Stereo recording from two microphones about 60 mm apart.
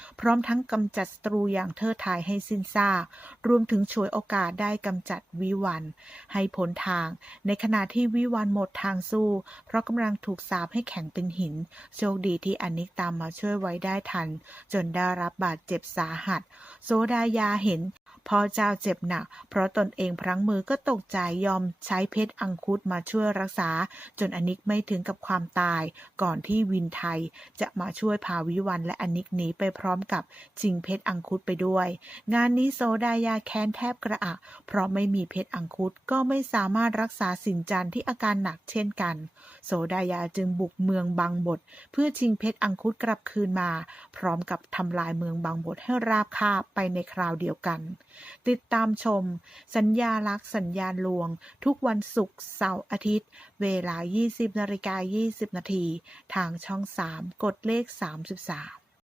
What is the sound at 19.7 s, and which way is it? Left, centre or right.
A woman's voice, centre.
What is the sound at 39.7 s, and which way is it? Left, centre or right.
Speech, centre.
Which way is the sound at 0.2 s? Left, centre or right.
Centre.